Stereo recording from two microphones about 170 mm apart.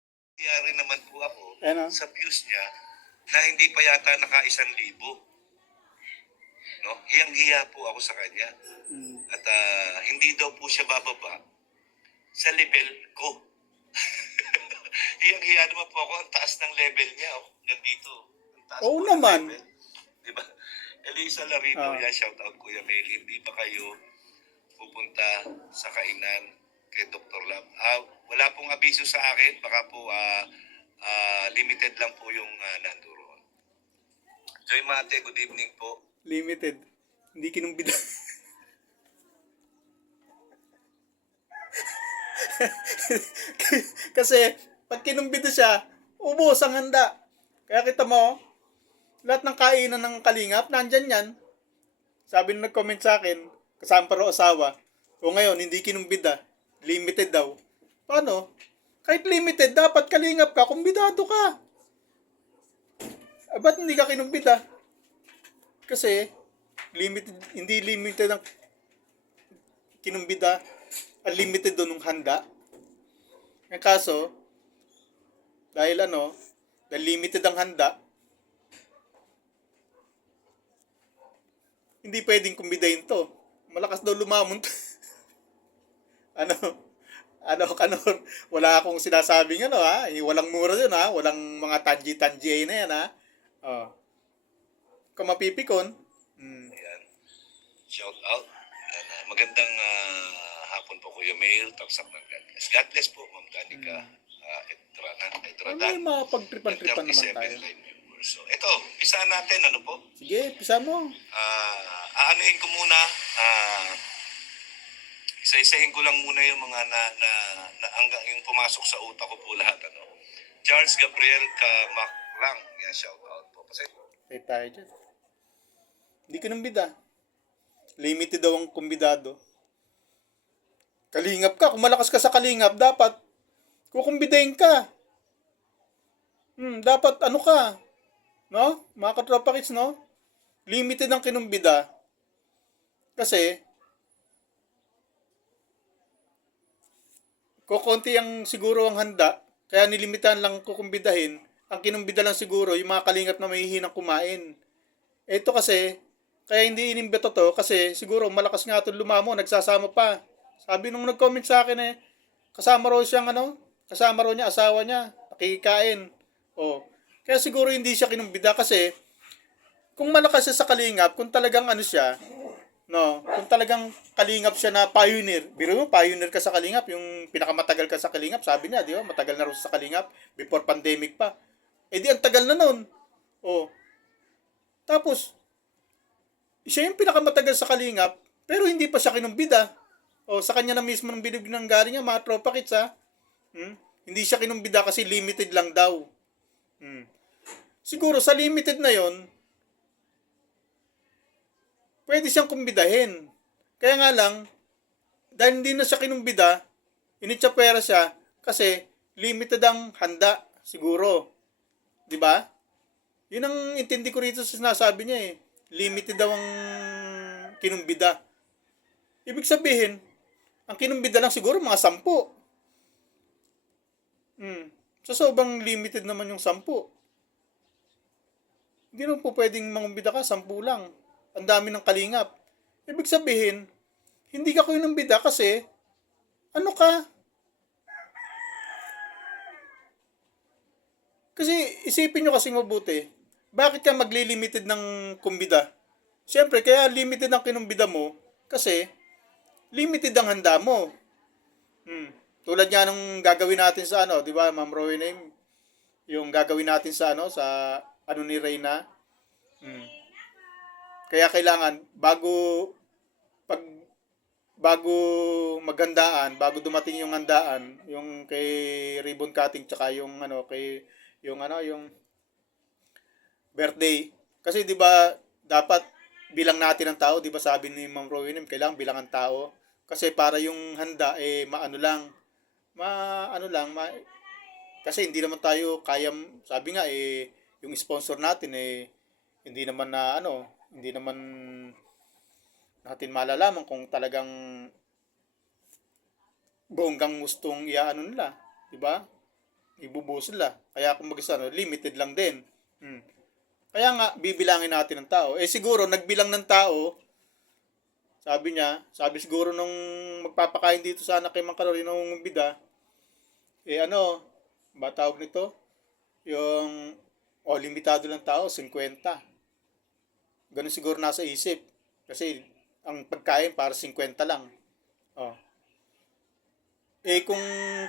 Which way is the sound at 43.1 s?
20° right (ahead or behind).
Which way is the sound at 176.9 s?
15° left (ahead or behind).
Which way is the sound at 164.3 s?
20° right (ahead or behind).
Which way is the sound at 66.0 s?
55° left (ahead or behind).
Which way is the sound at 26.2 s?
10° left (ahead or behind).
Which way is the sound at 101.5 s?
10° left (ahead or behind).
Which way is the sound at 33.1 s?
10° left (ahead or behind).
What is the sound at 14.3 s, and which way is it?
Laughter, 5° left (ahead or behind).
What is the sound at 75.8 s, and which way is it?
A man's voice, 20° right (ahead or behind).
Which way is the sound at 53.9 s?
20° right (ahead or behind).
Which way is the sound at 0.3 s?
15° left (ahead or behind).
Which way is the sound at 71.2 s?
20° right (ahead or behind).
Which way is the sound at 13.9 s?
5° left (ahead or behind).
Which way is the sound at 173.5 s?
15° right (ahead or behind).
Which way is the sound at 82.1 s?
20° right (ahead or behind).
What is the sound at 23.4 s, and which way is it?
Television, 10° left (ahead or behind).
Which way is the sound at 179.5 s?
20° right (ahead or behind).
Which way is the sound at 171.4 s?
20° right (ahead or behind).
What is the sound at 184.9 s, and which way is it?
Speech, 20° right (ahead or behind).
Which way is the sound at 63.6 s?
20° right (ahead or behind).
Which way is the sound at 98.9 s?
10° left (ahead or behind).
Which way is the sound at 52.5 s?
55° left (ahead or behind).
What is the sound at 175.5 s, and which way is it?
A man's voice, 50° left (ahead or behind).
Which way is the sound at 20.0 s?
20° left (ahead or behind).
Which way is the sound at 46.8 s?
15° right (ahead or behind).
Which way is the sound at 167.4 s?
20° right (ahead or behind).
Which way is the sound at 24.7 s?
10° left (ahead or behind).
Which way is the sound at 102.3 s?
45° right (ahead or behind).